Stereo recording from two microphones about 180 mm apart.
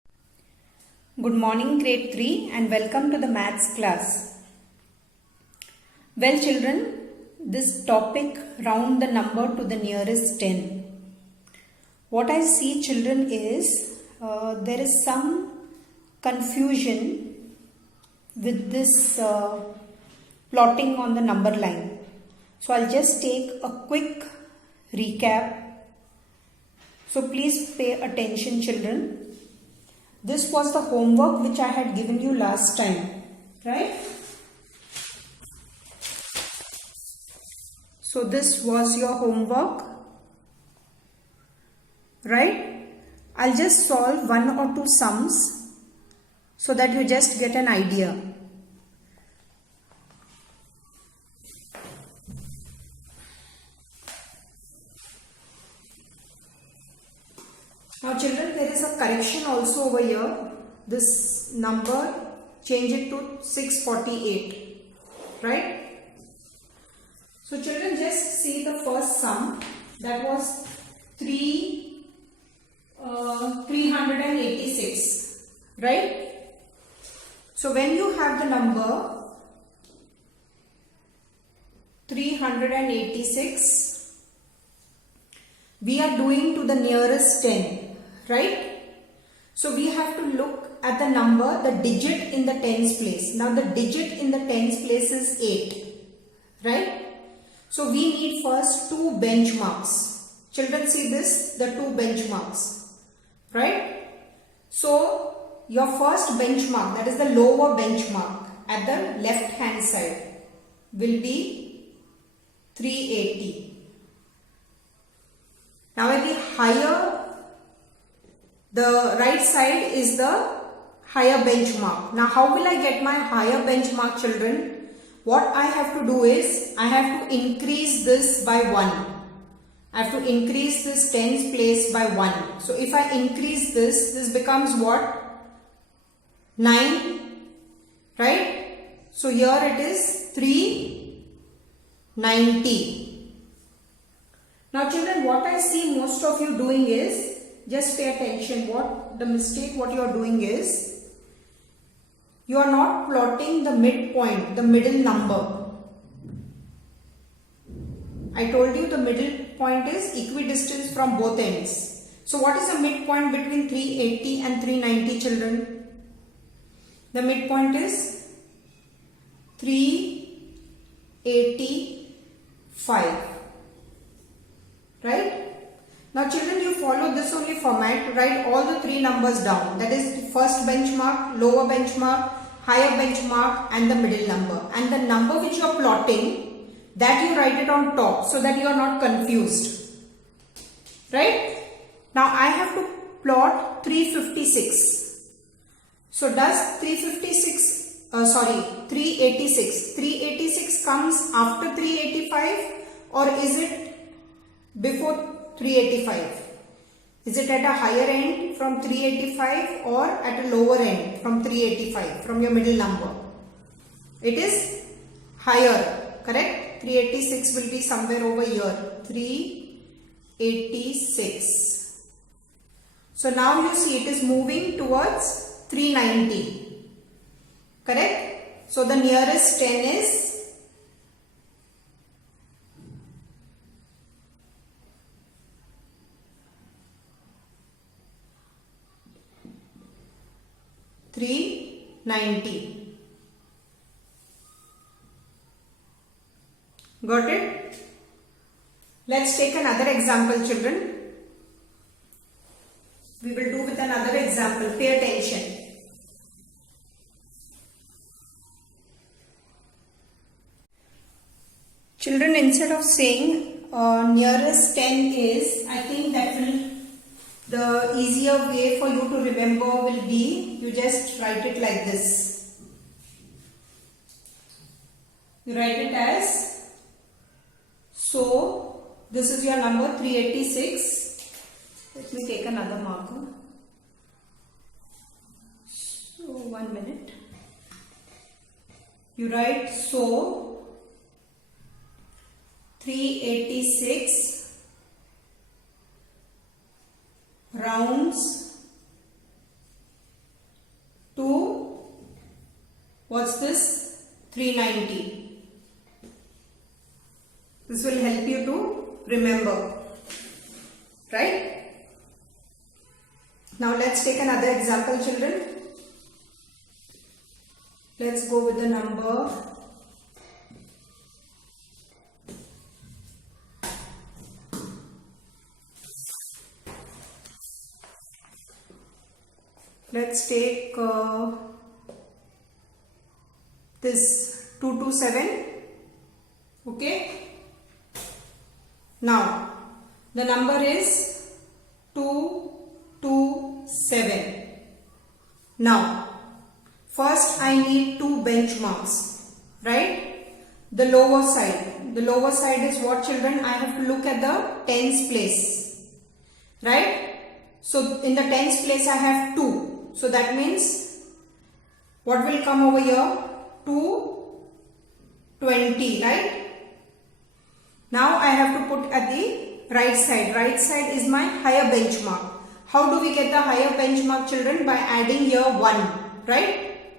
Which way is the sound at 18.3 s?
5° left (ahead or behind).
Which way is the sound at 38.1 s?
10° left (ahead or behind).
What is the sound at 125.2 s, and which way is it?
A woman's voice, 25° left (ahead or behind).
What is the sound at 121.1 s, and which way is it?
A woman's voice, 10° left (ahead or behind).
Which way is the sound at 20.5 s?
10° left (ahead or behind).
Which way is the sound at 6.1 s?
10° left (ahead or behind).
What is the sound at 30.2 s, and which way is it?
A woman's voice, 15° left (ahead or behind).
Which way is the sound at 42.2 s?
15° left (ahead or behind).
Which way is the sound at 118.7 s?
15° left (ahead or behind).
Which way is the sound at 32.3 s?
25° left (ahead or behind).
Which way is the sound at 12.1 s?
Centre (ahead or behind).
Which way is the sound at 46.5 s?
15° left (ahead or behind).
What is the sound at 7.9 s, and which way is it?
A woman's voice, 5° left (ahead or behind).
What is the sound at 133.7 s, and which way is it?
A woman's voice, 25° left (ahead or behind).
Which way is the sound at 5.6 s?
5° left (ahead or behind).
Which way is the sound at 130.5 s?
25° left (ahead or behind).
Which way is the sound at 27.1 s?
5° left (ahead or behind).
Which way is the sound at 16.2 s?
5° left (ahead or behind).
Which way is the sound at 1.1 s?
5° left (ahead or behind).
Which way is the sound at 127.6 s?
20° left (ahead or behind).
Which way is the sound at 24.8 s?
10° left (ahead or behind).